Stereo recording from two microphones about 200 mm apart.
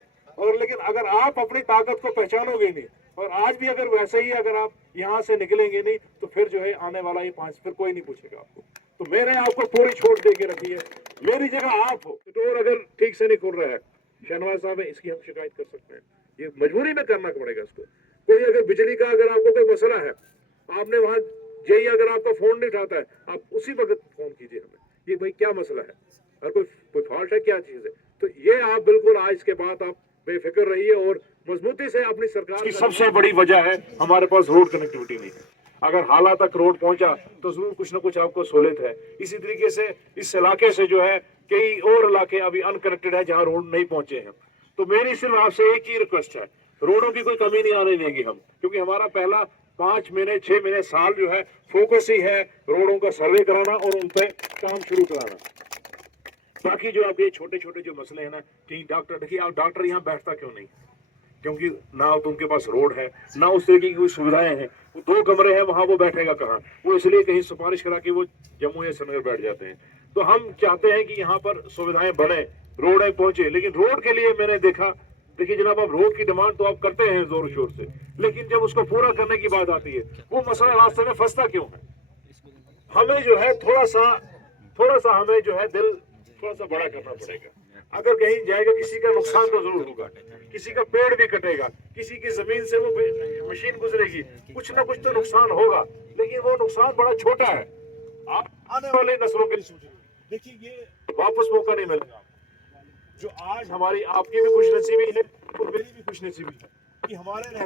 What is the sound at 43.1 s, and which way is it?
A man's voice, 40° left (ahead or behind).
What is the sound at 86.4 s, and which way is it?
A man's voice, 40° left (ahead or behind).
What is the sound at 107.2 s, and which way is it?
Speech, centre (ahead or behind).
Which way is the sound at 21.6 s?
50° left (ahead or behind).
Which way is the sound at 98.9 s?
40° left (ahead or behind).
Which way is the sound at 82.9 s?
40° left (ahead or behind).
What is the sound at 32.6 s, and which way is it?
A man's voice, 40° left (ahead or behind).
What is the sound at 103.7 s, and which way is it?
A man's voice, 40° left (ahead or behind).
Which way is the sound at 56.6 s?
40° left (ahead or behind).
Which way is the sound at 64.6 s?
40° left (ahead or behind).